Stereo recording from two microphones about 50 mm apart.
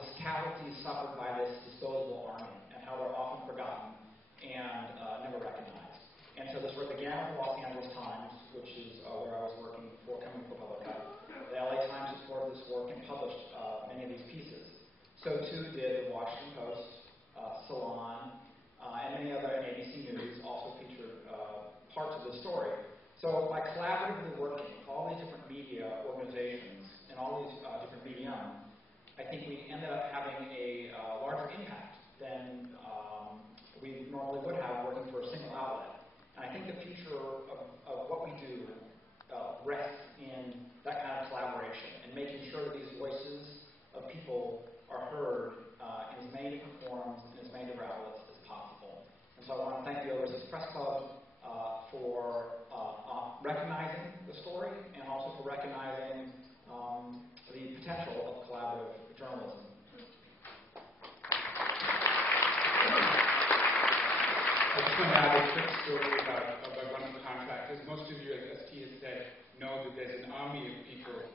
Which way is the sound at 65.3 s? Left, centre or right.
Left.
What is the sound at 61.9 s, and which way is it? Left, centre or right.
Applause, left.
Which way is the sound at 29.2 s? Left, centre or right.
Centre.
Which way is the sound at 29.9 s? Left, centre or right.
Centre.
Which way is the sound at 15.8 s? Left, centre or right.
Centre.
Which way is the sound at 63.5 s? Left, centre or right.
Left.